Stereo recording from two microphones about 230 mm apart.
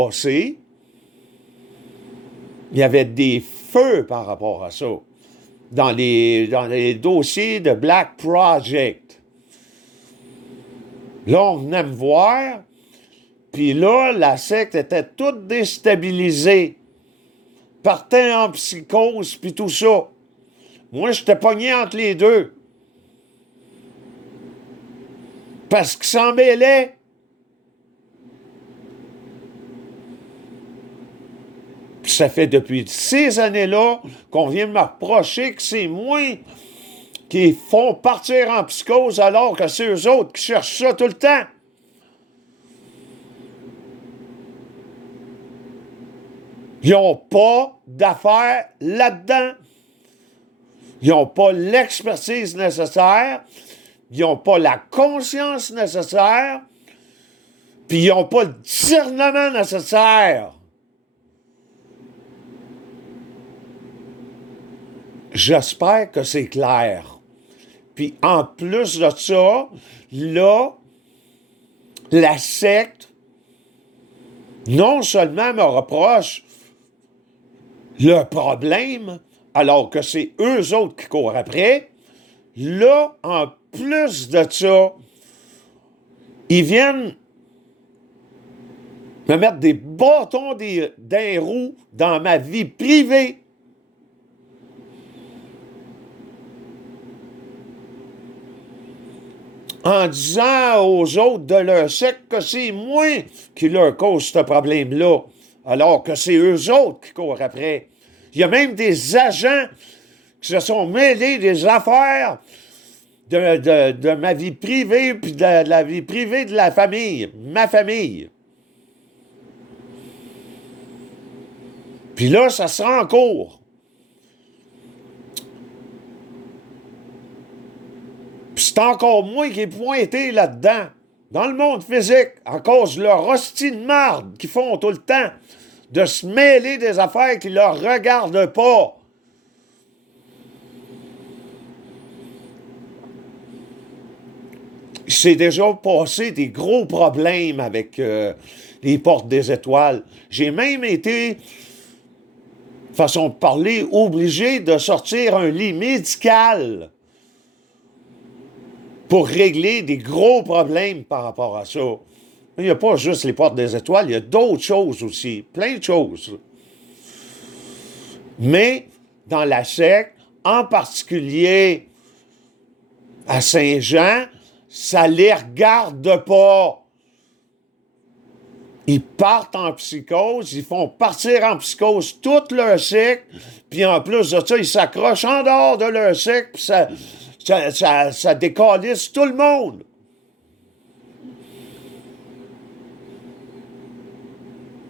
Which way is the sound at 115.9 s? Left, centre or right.
Right.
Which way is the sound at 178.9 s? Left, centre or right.
Right.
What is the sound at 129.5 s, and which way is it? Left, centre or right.
A man's voice, right.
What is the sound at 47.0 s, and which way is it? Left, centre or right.
A man's voice, right.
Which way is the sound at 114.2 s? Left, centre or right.
Right.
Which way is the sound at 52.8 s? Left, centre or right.
Centre.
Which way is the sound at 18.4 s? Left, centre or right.
Centre.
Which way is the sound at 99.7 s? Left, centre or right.
Right.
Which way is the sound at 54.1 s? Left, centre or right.
Right.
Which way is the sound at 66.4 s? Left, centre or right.
Right.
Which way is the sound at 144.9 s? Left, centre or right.
Right.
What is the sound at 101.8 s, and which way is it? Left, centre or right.
Speech, right.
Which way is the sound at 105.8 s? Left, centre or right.
Centre.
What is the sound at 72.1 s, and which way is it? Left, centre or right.
Speech, right.